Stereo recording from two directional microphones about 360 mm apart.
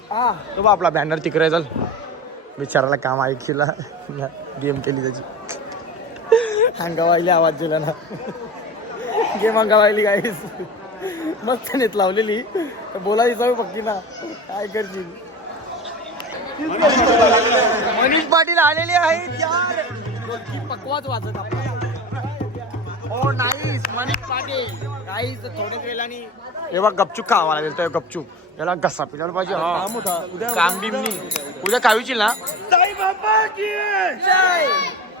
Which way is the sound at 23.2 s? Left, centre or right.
Centre.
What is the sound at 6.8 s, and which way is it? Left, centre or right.
Speech, centre.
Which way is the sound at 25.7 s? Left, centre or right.
Left.